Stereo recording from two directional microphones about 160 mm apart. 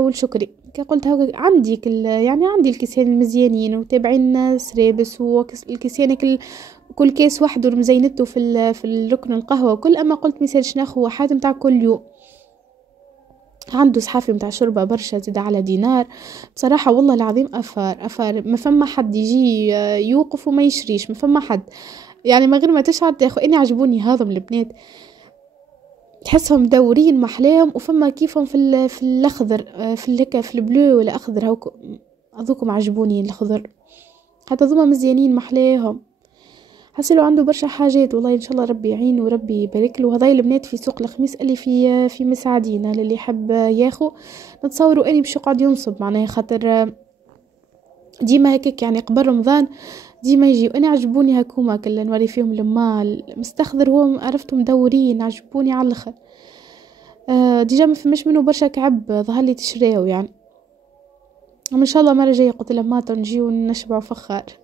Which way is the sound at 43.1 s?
25° right (ahead or behind).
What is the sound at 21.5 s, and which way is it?
A woman's voice, 20° right (ahead or behind).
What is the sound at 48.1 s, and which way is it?
Speech, 20° right (ahead or behind).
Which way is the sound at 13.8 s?
20° right (ahead or behind).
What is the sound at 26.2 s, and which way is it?
A woman's voice, 25° right (ahead or behind).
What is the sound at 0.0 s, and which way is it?
Speech, 20° right (ahead or behind).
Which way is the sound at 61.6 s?
20° right (ahead or behind).